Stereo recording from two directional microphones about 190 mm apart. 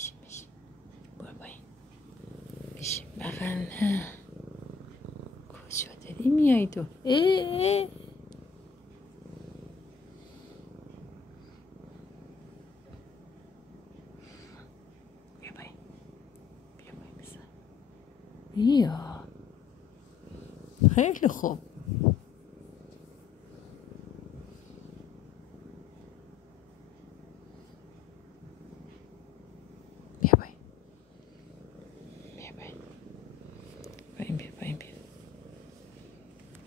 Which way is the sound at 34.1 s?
10° left (ahead or behind).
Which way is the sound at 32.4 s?
15° left (ahead or behind).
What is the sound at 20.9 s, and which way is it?
Speech, 40° left (ahead or behind).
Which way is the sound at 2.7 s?
10° left (ahead or behind).